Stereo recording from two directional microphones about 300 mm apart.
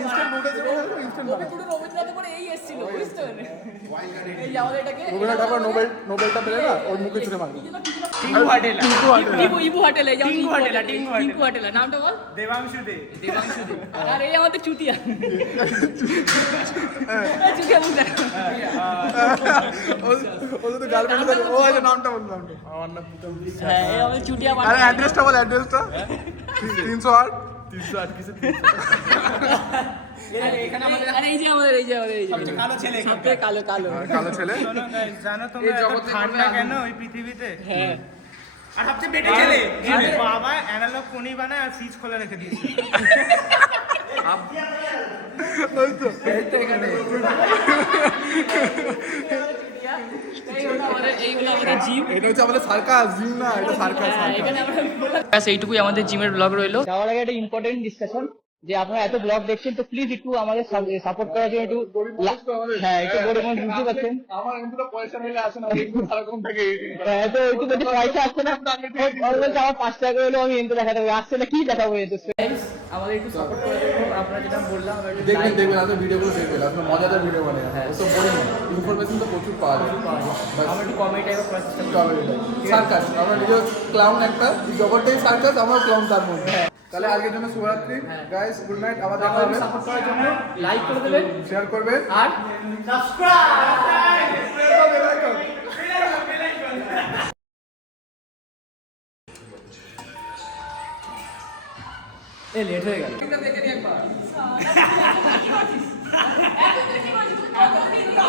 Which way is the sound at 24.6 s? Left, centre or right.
Centre.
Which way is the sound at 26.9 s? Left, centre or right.
Centre.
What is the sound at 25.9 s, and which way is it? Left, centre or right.
Speech, left.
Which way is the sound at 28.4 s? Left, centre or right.
Left.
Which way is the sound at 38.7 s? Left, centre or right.
Right.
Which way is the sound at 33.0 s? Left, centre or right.
Right.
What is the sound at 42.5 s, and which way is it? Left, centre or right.
A man's voice, right.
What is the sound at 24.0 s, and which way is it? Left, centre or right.
Speech, left.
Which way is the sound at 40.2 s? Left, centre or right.
Centre.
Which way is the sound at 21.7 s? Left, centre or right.
Left.